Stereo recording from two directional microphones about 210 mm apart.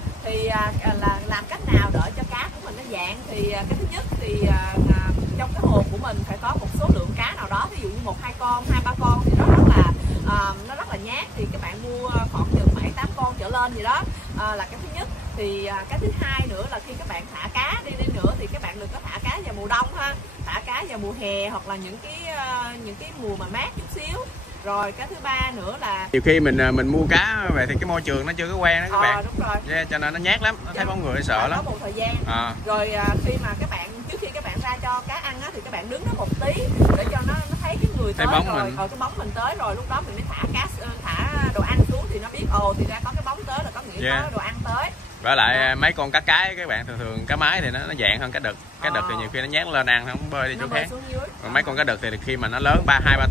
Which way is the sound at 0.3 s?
10° right (ahead or behind).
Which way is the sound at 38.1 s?
5° left (ahead or behind).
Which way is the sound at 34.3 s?
10° right (ahead or behind).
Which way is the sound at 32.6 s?
10° right (ahead or behind).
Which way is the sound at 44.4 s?
10° right (ahead or behind).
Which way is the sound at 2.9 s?
10° right (ahead or behind).